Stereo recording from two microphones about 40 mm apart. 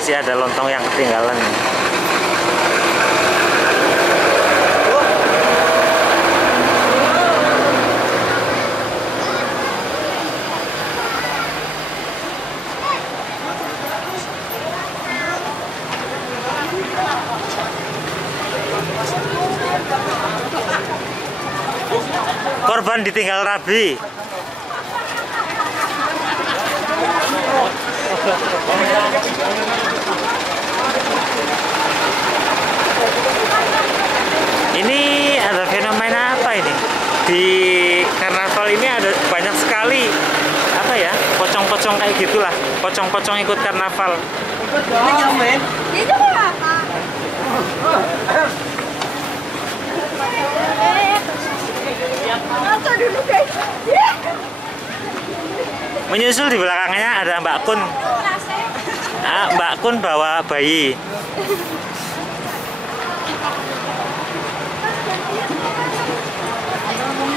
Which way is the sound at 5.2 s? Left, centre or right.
Right.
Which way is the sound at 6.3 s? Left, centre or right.
Left.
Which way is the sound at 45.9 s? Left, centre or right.
Centre.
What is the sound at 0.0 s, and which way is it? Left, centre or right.
Vehicle, centre.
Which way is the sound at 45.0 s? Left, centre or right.
Centre.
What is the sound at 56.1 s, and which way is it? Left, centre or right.
Speech, centre.